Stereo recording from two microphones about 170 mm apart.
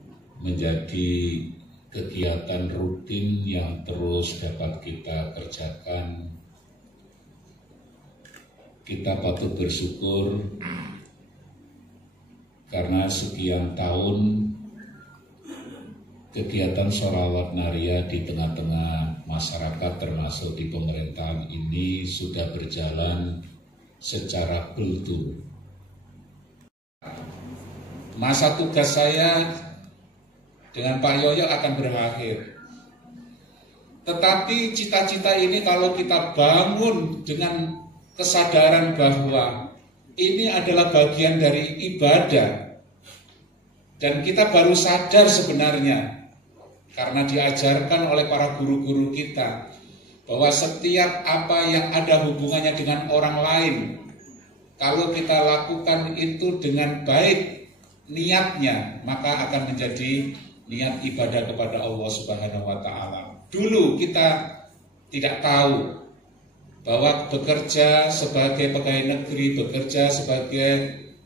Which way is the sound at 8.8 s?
70° left (ahead or behind).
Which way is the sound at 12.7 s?
70° left (ahead or behind).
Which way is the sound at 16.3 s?
70° left (ahead or behind).